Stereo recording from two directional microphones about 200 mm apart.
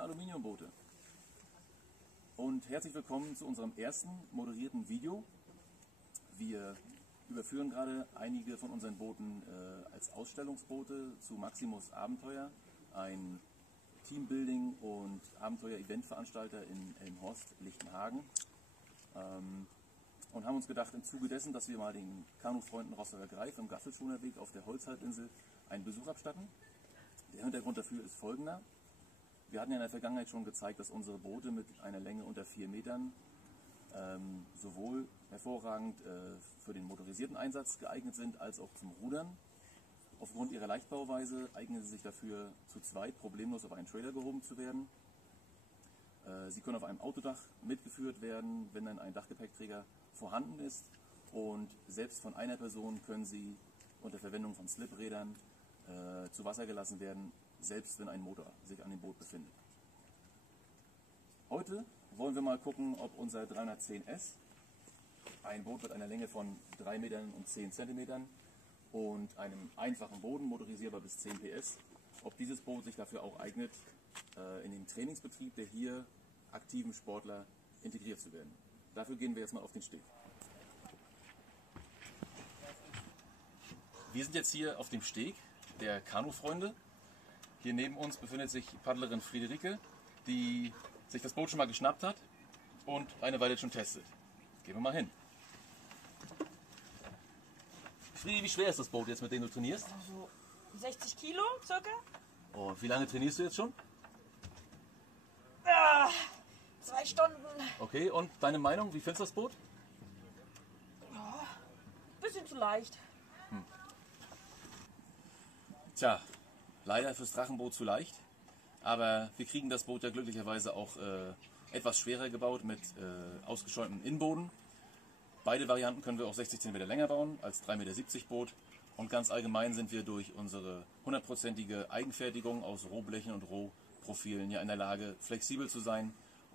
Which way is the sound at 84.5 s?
Centre (ahead or behind).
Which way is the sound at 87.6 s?
Centre (ahead or behind).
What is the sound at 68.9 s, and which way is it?
Speech, 15° right (ahead or behind).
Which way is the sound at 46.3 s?
10° right (ahead or behind).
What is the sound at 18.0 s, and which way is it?
Speech, 15° right (ahead or behind).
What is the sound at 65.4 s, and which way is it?
Speech, 5° right (ahead or behind).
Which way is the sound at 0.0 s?
10° right (ahead or behind).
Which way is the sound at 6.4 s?
10° right (ahead or behind).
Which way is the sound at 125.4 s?
Centre (ahead or behind).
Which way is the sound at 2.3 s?
10° right (ahead or behind).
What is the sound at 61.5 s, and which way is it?
Speech, 10° right (ahead or behind).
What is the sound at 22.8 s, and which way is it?
Speech, 15° right (ahead or behind).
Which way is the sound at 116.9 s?
Centre (ahead or behind).